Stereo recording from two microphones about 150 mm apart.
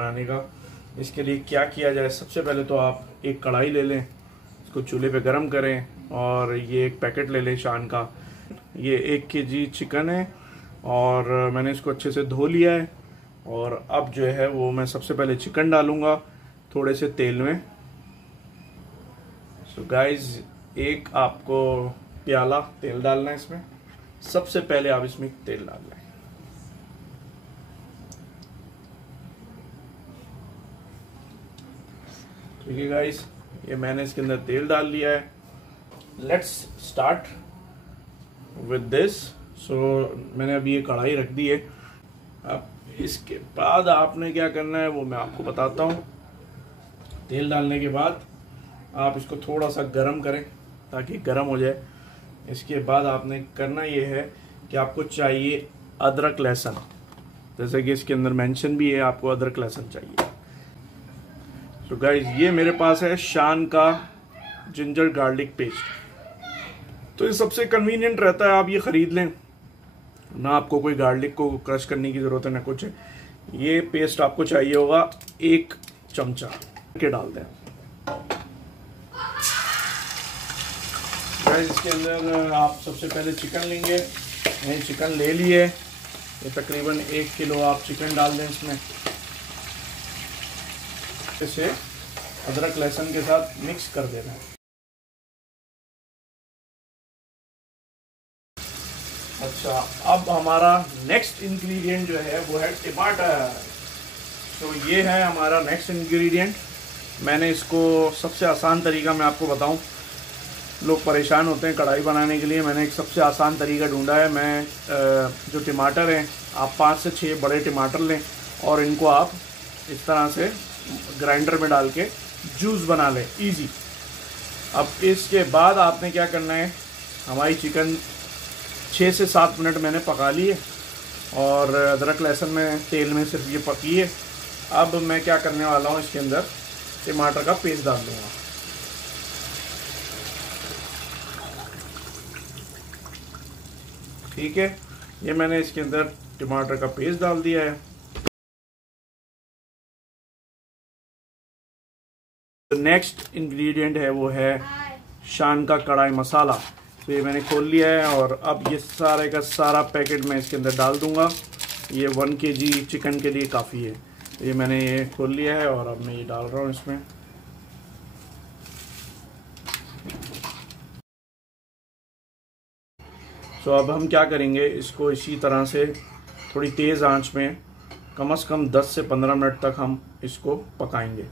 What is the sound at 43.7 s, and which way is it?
Speech, 40° right (ahead or behind).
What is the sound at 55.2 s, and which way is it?
Speech, 40° right (ahead or behind).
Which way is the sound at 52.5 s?
35° right (ahead or behind).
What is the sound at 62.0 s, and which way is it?
Speech, 5° right (ahead or behind).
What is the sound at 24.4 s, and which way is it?
Speech, 15° right (ahead or behind).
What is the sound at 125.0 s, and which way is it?
Speech, 15° right (ahead or behind).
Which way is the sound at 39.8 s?
40° right (ahead or behind).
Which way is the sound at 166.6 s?
25° right (ahead or behind).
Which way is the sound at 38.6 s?
Centre (ahead or behind).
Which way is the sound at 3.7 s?
30° right (ahead or behind).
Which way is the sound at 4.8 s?
10° right (ahead or behind).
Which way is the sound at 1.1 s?
20° right (ahead or behind).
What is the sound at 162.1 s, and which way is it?
Speech, 10° right (ahead or behind).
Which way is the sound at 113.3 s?
15° right (ahead or behind).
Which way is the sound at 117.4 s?
15° right (ahead or behind).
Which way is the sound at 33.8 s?
15° right (ahead or behind).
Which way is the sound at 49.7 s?
40° right (ahead or behind).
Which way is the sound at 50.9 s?
15° right (ahead or behind).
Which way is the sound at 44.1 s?
20° right (ahead or behind).